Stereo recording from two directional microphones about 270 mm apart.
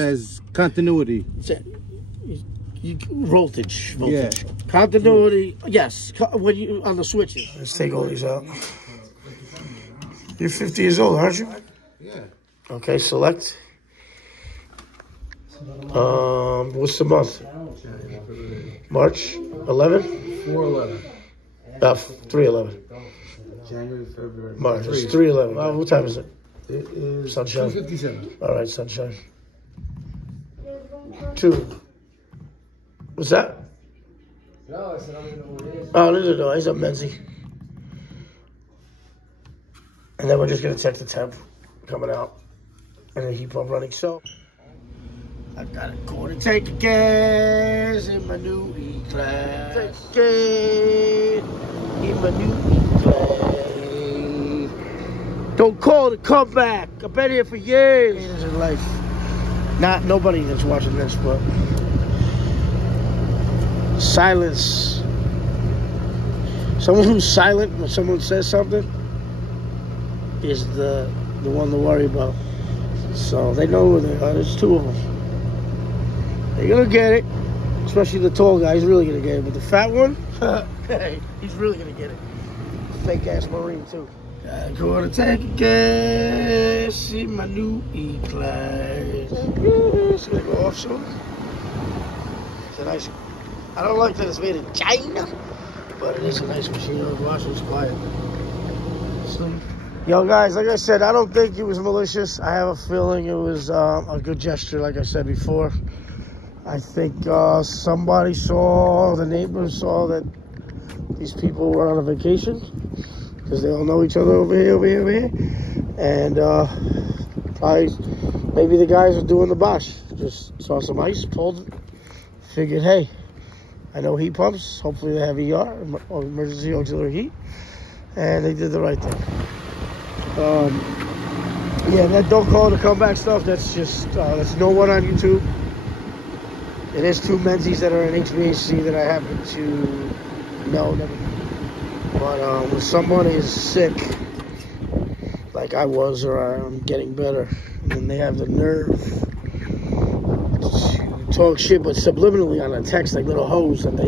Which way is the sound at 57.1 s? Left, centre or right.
Centre.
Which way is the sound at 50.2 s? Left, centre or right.
Centre.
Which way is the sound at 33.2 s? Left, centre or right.
Centre.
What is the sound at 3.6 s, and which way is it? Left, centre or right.
Speech, centre.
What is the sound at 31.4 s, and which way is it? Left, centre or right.
A man's voice, centre.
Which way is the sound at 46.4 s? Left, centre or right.
Centre.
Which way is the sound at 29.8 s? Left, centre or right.
Centre.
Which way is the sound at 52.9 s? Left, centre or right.
Centre.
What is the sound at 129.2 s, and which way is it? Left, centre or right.
Boat, centre.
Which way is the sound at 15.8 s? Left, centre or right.
Centre.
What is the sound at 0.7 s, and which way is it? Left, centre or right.
Speech, centre.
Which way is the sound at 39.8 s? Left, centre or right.
Centre.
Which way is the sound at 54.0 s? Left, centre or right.
Right.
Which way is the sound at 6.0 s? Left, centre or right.
Centre.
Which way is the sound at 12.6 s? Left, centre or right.
Centre.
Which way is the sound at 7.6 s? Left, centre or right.
Centre.